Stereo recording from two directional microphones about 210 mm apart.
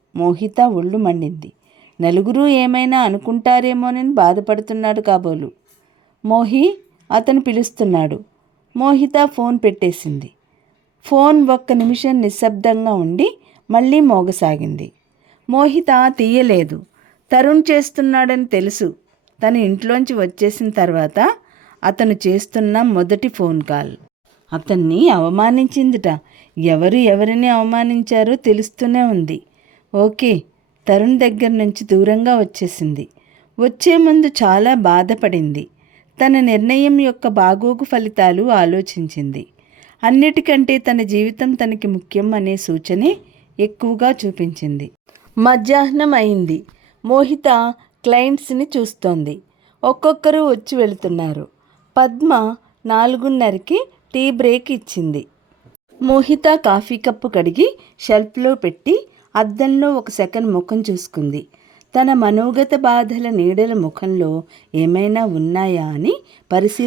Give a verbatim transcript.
మోహిత ఒళ్ళు మండింది. నలుగురు ఏమైనా అనుకుంటారేమోనని బాధపడుతున్నాడు కాబోలు. మోహి, అతను పిలుస్తున్నాడు. మోహిత ఫోన్ పెట్టేసింది. ఫోన్ ఒక్క నిమిషం నిశ్శబ్దంగా ఉండి మళ్ళీ మోగసాగింది. మోహిత తీయలేదు. తరుణ్ చేస్తున్నాడని తెలుసు. తను ఇంట్లోంచి వచ్చేసిన తర్వాత అతను చేస్తున్న మొదటి ఫోన్ కాల్. అతన్ని అవమానించిందిట. ఎవరు ఎవరిని అవమానించారో తెలుస్తూనే ఉంది. ఓకే, తరుణ్ దగ్గర నుంచి దూరంగా వచ్చేసింది. వచ్చే ముందు చాలా బాధపడింది. తన నిర్ణయం యొక్క బాగోగు ఫలితాలు ఆలోచించింది. అన్నిటికంటే తన జీవితం తనకి ముఖ్యం అనే సూచనే ఎక్కువగా చూపించింది. మధ్యాహ్నం అయింది. మోహిత క్లయింట్స్ని చూస్తోంది. ఒక్కొక్కరు వచ్చి వెళుతున్నారు. పద్మ నాలుగున్నరకి టీ బ్రేక్ ఇచ్చింది. మోహిత కాఫీ కప్పు కడిగి షెల్ఫ్లో పెట్టి అద్దంలో ఒక సెకండ్ ముఖం చూసుకుంది. తన మనోగత బాధల నీడల ముఖంలో ఏమైనా ఉన్నాయా అని పరిశీలి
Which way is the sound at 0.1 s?
15° right (ahead or behind).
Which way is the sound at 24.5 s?
25° right (ahead or behind).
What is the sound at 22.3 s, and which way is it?
Speech, 40° right (ahead or behind).